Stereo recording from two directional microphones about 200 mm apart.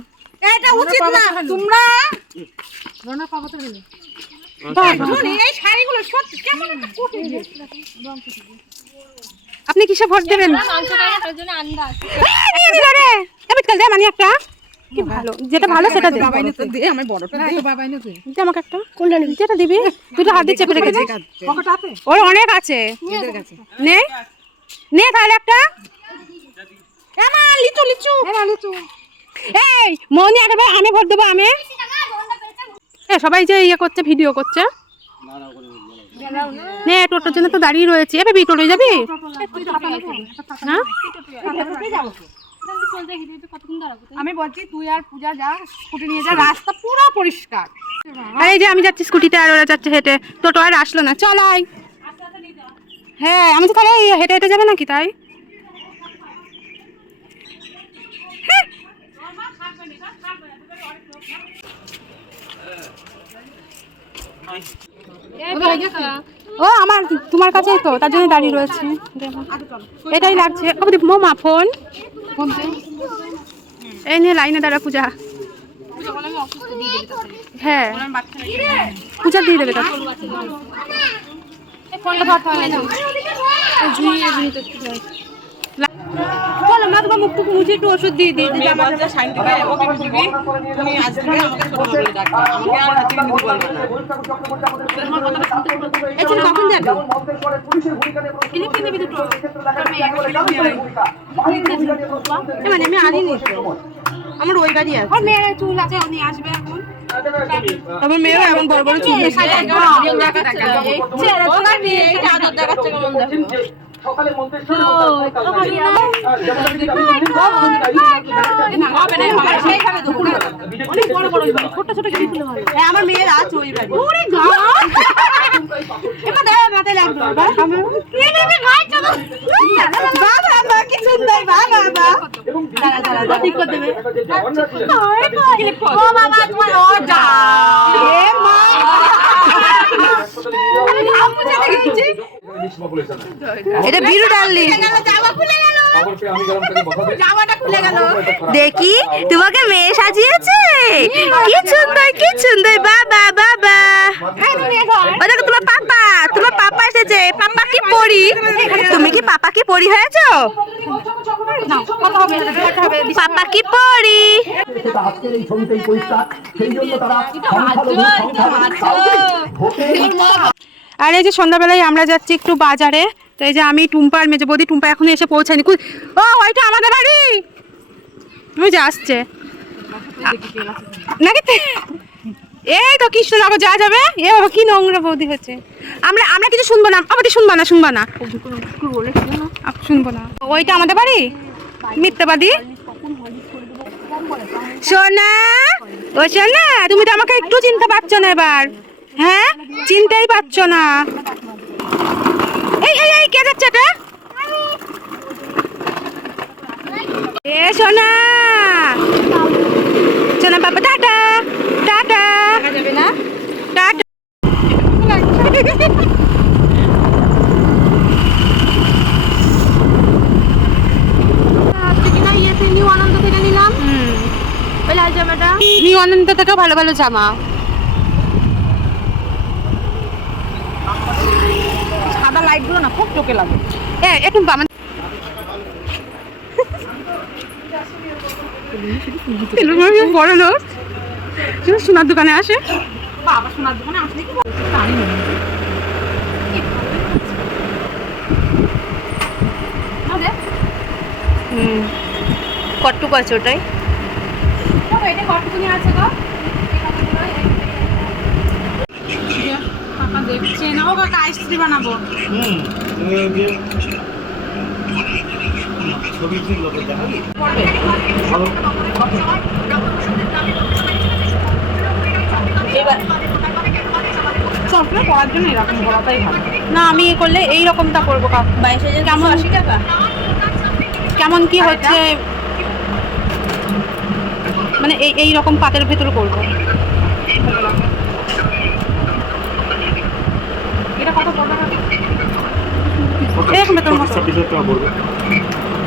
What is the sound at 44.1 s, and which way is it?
Speech, 5° right (ahead or behind).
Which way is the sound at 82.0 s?
15° right (ahead or behind).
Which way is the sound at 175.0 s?
30° right (ahead or behind).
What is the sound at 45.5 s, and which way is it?
Speech, 15° right (ahead or behind).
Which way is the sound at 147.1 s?
55° left (ahead or behind).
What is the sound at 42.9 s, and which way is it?
Speech, 10° left (ahead or behind).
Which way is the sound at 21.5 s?
20° right (ahead or behind).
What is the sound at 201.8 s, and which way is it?
Sewing machine, 15° right (ahead or behind).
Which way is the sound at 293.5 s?
10° right (ahead or behind).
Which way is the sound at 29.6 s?
30° right (ahead or behind).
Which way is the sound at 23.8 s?
10° right (ahead or behind).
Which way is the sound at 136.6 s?
25° left (ahead or behind).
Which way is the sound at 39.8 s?
25° right (ahead or behind).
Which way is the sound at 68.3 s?
10° right (ahead or behind).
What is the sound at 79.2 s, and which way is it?
A man's voice, 10° right (ahead or behind).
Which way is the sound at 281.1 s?
5° right (ahead or behind).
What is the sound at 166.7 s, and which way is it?
Speech, 20° left (ahead or behind).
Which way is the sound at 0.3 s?
55° right (ahead or behind).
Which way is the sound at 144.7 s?
55° left (ahead or behind).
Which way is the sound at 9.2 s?
5° right (ahead or behind).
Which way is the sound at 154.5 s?
40° right (ahead or behind).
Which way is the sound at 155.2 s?
5° right (ahead or behind).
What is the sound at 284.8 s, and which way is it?
Speech, 5° right (ahead or behind).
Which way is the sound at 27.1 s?
55° right (ahead or behind).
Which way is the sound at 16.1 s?
55° right (ahead or behind).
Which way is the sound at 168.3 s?
35° right (ahead or behind).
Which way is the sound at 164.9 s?
20° left (ahead or behind).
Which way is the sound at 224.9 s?
25° right (ahead or behind).